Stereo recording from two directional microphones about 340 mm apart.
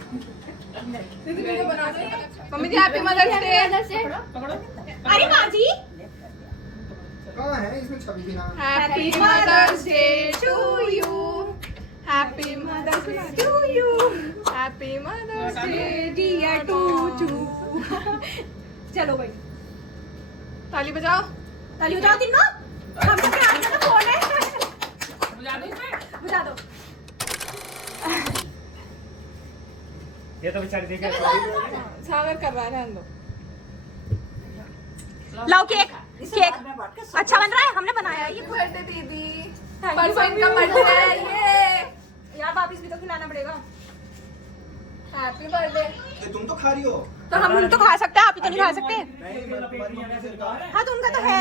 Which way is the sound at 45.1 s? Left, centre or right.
Centre.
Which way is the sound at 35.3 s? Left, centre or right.
Centre.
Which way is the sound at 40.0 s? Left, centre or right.
Centre.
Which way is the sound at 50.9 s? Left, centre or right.
Centre.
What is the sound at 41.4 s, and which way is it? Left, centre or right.
Baby cry, centre.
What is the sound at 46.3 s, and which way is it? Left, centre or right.
Speech, right.